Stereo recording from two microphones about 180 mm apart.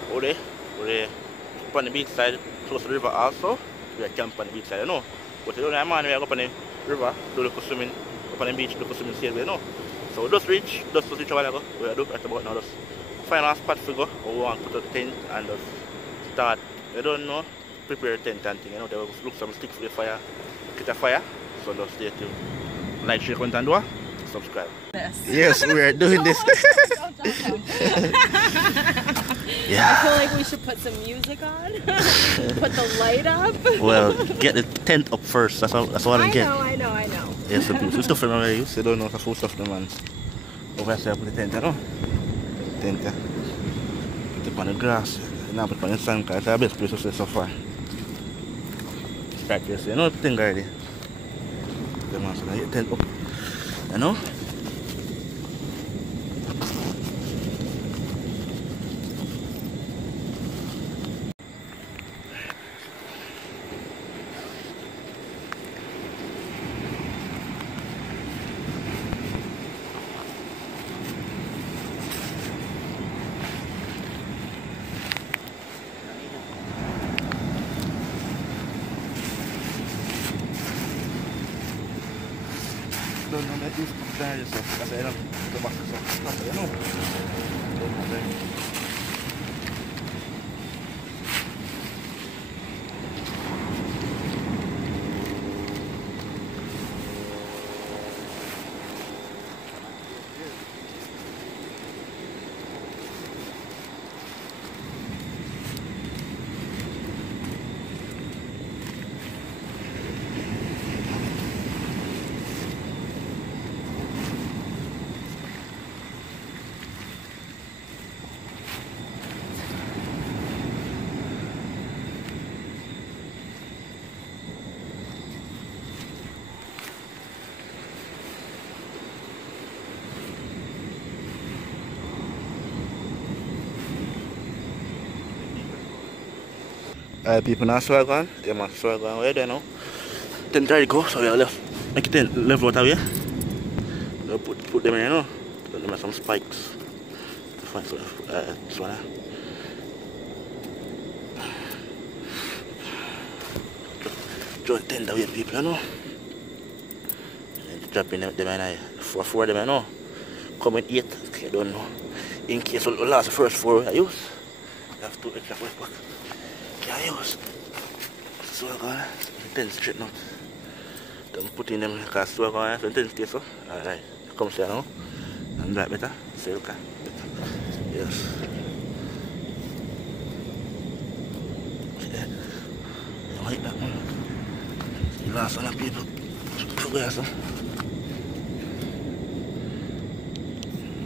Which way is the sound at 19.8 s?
Centre (ahead or behind).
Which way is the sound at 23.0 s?
Centre (ahead or behind).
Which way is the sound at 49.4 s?
5° left (ahead or behind).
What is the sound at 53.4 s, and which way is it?
Boat, centre (ahead or behind).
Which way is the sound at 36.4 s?
30° right (ahead or behind).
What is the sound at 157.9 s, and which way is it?
Speech, 10° right (ahead or behind).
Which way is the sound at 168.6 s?
25° left (ahead or behind).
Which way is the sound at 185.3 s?
5° left (ahead or behind).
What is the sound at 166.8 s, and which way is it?
Speech, 10° left (ahead or behind).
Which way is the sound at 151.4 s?
Centre (ahead or behind).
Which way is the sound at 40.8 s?
Centre (ahead or behind).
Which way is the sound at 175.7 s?
15° left (ahead or behind).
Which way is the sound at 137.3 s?
Centre (ahead or behind).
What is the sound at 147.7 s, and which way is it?
Speech, 10° right (ahead or behind).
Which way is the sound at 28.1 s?
40° right (ahead or behind).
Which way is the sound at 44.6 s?
5° right (ahead or behind).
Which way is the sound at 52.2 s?
Centre (ahead or behind).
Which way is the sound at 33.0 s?
25° right (ahead or behind).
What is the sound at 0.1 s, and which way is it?
Speech, 5° right (ahead or behind).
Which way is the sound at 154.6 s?
Centre (ahead or behind).